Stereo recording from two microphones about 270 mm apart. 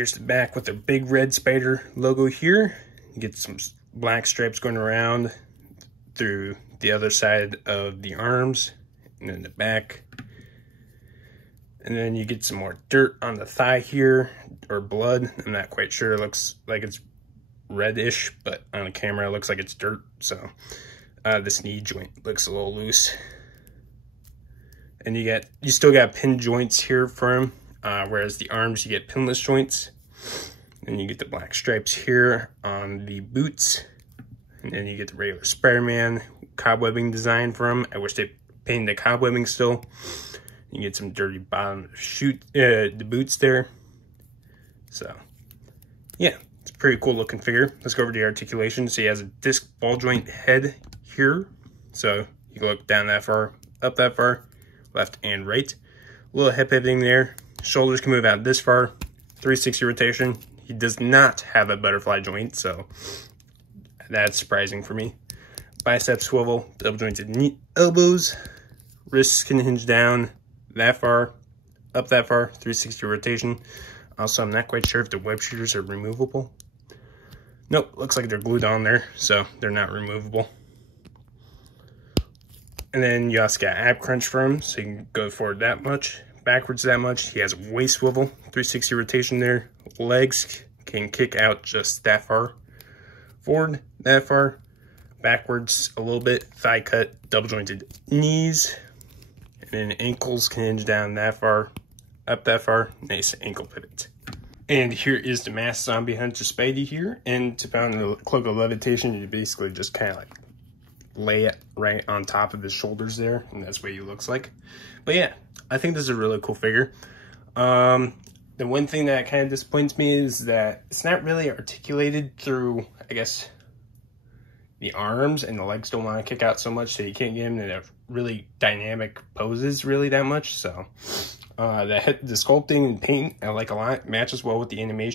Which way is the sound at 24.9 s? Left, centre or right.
Centre.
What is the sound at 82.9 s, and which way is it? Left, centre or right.
Speech, centre.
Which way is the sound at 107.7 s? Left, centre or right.
Centre.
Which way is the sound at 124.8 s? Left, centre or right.
Centre.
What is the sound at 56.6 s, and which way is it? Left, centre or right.
Speech, centre.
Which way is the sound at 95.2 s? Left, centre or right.
Centre.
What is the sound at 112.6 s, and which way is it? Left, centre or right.
Speech, centre.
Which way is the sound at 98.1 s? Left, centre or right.
Centre.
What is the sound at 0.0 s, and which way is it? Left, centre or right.
Speech, centre.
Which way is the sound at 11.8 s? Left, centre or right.
Centre.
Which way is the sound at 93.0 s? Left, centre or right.
Centre.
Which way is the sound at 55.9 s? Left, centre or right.
Left.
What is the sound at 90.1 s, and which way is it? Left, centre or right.
Speech, centre.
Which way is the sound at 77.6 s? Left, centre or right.
Centre.